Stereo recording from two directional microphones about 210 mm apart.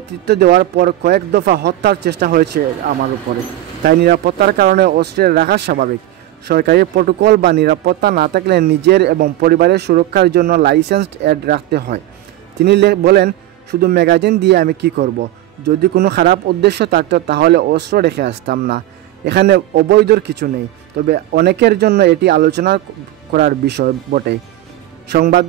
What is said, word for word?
নেতৃত্ব দেওয়ার পর কয়েক দফা হত্যার চেষ্টা হয়েছে আমার উপরে, তাই নিরাপত্তার কারণে অস্ট্রেলিয়া রাখা স্বাভাবিক। সরকারি প্রটোকল বা নিরাপত্তা না থাকলে নিজের এবং পরিবারের সুরক্ষার জন্য লাইসেন্সড অ্যাড রাখতে হয়। তিনি বলেন, শুধু ম্যাগাজিন দিয়ে আমি কি করব? যদি কোনো খারাপ উদ্দেশ্য থাকতো তাহলে অস্ত্র রেখে আসতাম না। এখানে অবৈধর কিছু নেই, তবে অনেকের জন্য এটি আলোচনা করার বিষয় বটে। সংবাদ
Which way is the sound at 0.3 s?
50° right (ahead or behind).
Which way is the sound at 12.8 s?
50° right (ahead or behind).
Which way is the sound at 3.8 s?
50° right (ahead or behind).